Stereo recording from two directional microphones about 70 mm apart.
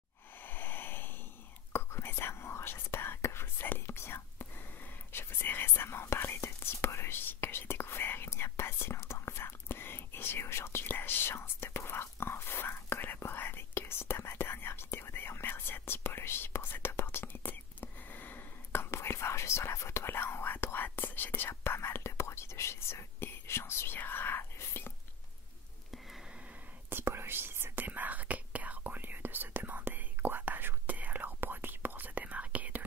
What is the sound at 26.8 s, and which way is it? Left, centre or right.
Whispering, right.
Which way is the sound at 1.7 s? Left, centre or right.
Left.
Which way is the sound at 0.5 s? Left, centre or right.
Left.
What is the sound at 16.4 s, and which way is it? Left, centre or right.
Whispering, left.